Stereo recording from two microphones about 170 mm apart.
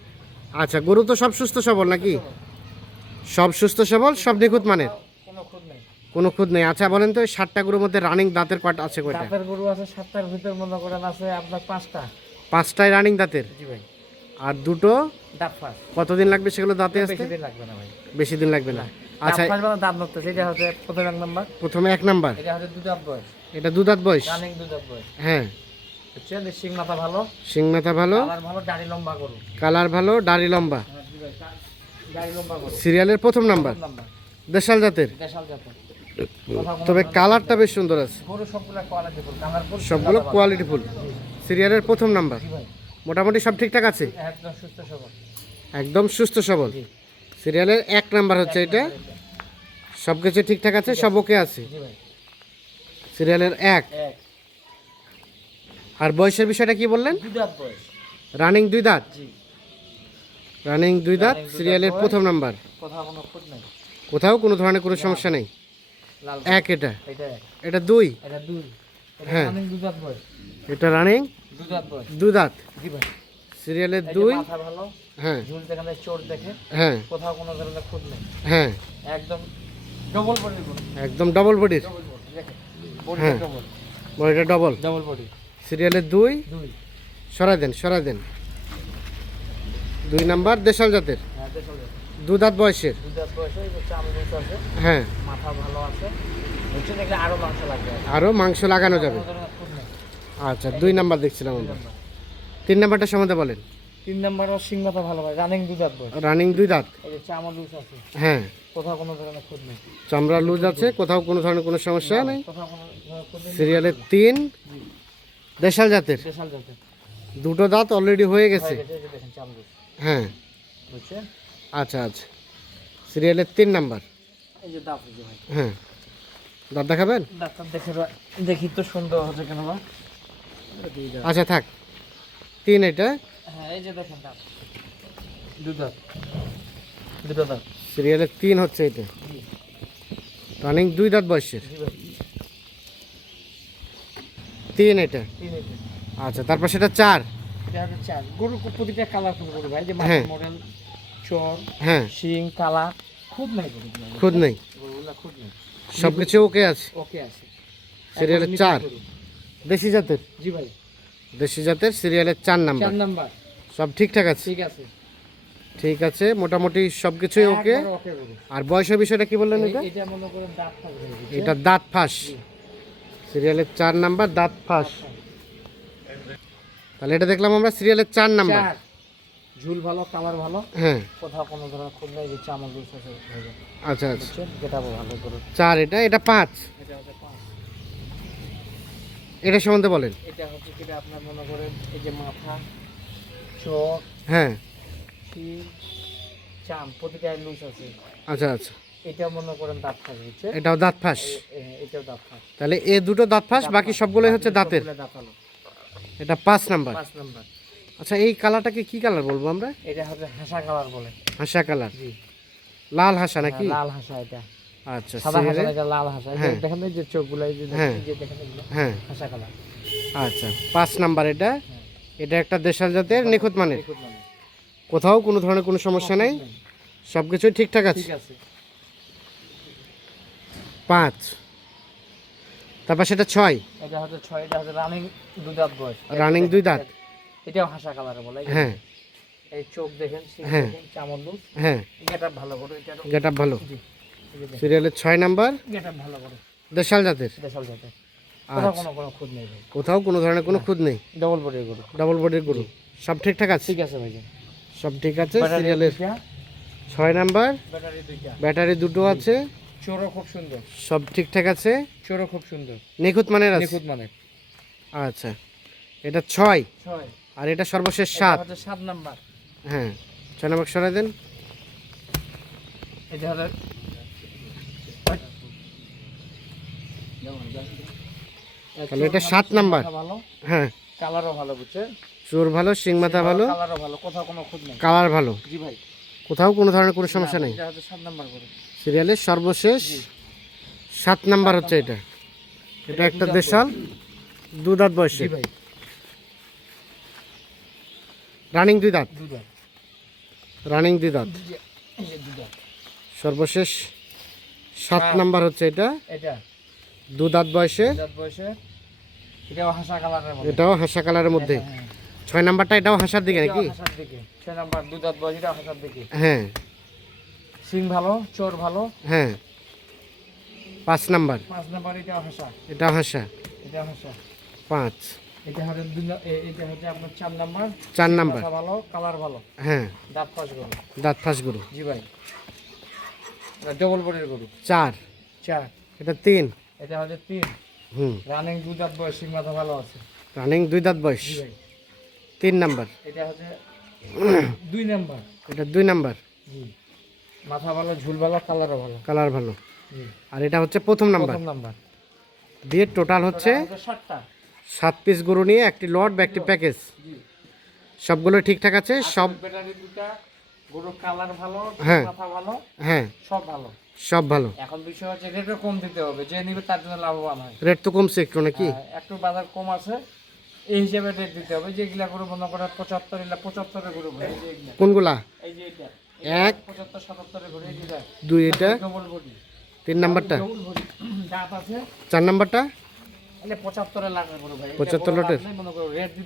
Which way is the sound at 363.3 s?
15° right (ahead or behind).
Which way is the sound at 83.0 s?
Centre (ahead or behind).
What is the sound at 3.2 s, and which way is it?
Speech, centre (ahead or behind).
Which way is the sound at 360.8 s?
20° right (ahead or behind).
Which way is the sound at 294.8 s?
10° left (ahead or behind).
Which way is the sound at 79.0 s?
25° right (ahead or behind).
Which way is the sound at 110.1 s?
5° right (ahead or behind).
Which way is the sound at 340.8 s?
Centre (ahead or behind).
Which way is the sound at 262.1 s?
90° left.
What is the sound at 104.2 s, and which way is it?
Speech, 50° left (ahead or behind).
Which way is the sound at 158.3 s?
5° right (ahead or behind).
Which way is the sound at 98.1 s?
Centre (ahead or behind).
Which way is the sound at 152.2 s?
45° left (ahead or behind).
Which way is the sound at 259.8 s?
50° left (ahead or behind).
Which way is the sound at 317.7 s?
20° left (ahead or behind).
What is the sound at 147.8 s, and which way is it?
Speech, 50° left (ahead or behind).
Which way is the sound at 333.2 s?
85° left.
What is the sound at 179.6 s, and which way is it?
Speech, 50° right (ahead or behind).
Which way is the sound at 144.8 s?
Centre (ahead or behind).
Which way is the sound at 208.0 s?
Centre (ahead or behind).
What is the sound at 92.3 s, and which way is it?
Speech, centre (ahead or behind).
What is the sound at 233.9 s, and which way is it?
Speech, 25° right (ahead or behind).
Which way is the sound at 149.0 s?
60° left (ahead or behind).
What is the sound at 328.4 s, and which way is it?
A man's voice, 50° left (ahead or behind).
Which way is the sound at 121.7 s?
Centre (ahead or behind).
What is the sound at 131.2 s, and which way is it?
Speech, centre (ahead or behind).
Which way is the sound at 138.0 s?
5° left (ahead or behind).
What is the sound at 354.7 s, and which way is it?
Speech, 10° right (ahead or behind).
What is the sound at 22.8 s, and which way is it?
A man's voice, 15° right (ahead or behind).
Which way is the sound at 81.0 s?
Centre (ahead or behind).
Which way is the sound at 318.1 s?
25° left (ahead or behind).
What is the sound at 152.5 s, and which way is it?
Speech, 25° left (ahead or behind).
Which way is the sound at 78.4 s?
5° right (ahead or behind).